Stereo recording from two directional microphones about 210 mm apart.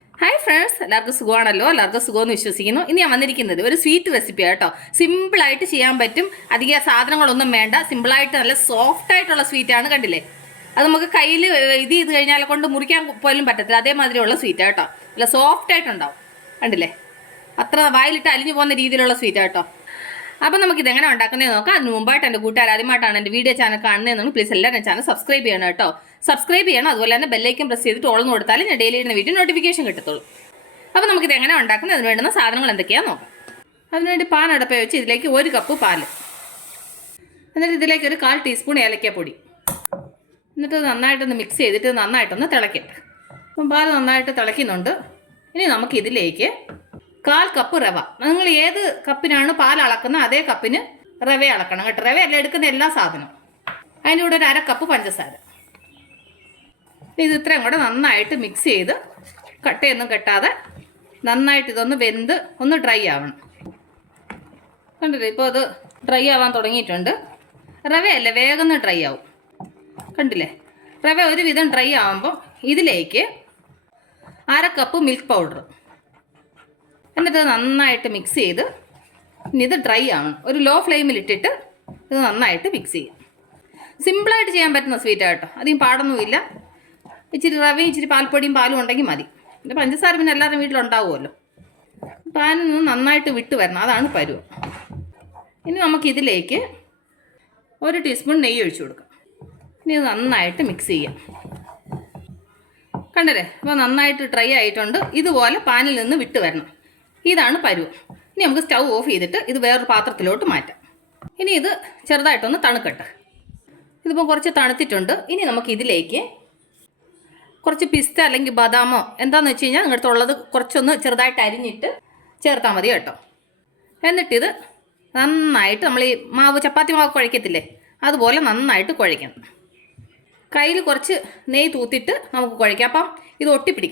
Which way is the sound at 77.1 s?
45° left (ahead or behind).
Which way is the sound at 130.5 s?
50° left (ahead or behind).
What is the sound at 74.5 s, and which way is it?
A woman's voice, 45° left (ahead or behind).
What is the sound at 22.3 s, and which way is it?
A woman's voice, 45° left (ahead or behind).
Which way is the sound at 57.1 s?
50° left (ahead or behind).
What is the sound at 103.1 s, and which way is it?
A woman's voice, 50° left (ahead or behind).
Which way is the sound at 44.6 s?
50° left (ahead or behind).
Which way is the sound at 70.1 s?
50° left (ahead or behind).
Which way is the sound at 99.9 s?
50° left (ahead or behind).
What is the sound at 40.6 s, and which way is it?
A woman's voice, 45° left (ahead or behind).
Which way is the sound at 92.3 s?
50° left (ahead or behind).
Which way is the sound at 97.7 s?
50° left (ahead or behind).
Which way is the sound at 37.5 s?
50° left (ahead or behind).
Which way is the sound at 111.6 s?
45° left (ahead or behind).